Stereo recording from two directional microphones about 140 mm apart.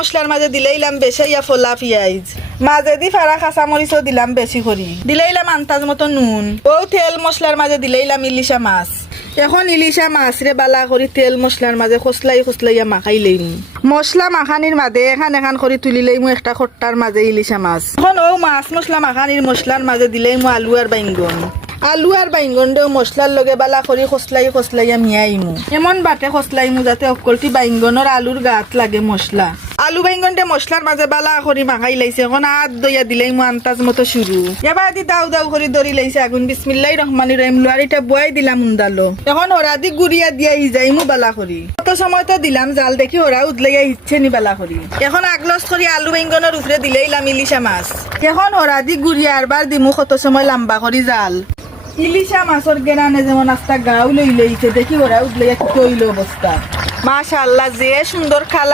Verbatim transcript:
মশলার মাঝে দিলাইলাম বেশাইয়া ফোলা পিঁয়াজ, মাঝে দি ফাড়া কাঁচামরিচও দিলাম বেশি করি, দিলাইলাম আন্তাজ মতো নুন। ও তেল মশলার মাঝে দিলাইলাম ইলিশা মাছ। এখন ইলিশা মাছ রে বালা করে তেল মশলার মাঝে খসলাই খসলাইয়া মাখাই লইম। মশলা মাখানির মাঝে এখান এখান করে তুলি লইমু একটা খট্টার মাঝে ইলিশা মাছ। এখন ও মাছ মশলা মাখানির মশলার মাঝে দিলাইমু আলু আর বাইঙ্গন। আলু আর বাইঙ্গন দেও মশলার লগে বালা করে খসলাই খসলাইয়া মিয়াইমু। এমন বাটে খসলাইমু যাতে অকলটি বাইঙ্গনের আলুর গাত লাগে মশলা। আলু বাইঙ্গনটা মশলার মাঝে বালা করে মাখাই লাইছে। এখন আদ দইয়া দিলাইমু আন্তাজ মতো শুরু। এবার দি দাউ দাউ করে দড়ি লাইছে আগুন। বিসমিল্লাহির রহমানির রহিম। লুয়ারিটা বয়াই দিলাম উন্দালো। এখন ওরা দি গুড়িয়া দিয়া হিজাইমু বালা করি। কত সময় তো দিলাম জাল দেখি ওরা উদলাইয়া ইচ্ছে নি বালা করি। এখন আগলস করি আলু বাইঙ্গনের উপরে দিলাইলাম ইলিশা মাছ। এখন ওরা দি গুড়িয়া আরবার দিমু কত সময় লম্বা করি জাল। ইলিশা মাছের গেরানে যেমন আস্তা গাও লই লইছে দেখি ওরা উদলাইয়া কি হইল অবস্থা। মাশাআল্লাহ যে সুন্দর খালা।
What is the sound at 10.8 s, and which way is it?
Speech, 90° left.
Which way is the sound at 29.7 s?
50° left (ahead or behind).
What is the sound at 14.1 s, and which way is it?
Speech, 25° right (ahead or behind).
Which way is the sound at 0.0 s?
50° left (ahead or behind).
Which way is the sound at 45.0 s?
5° left (ahead or behind).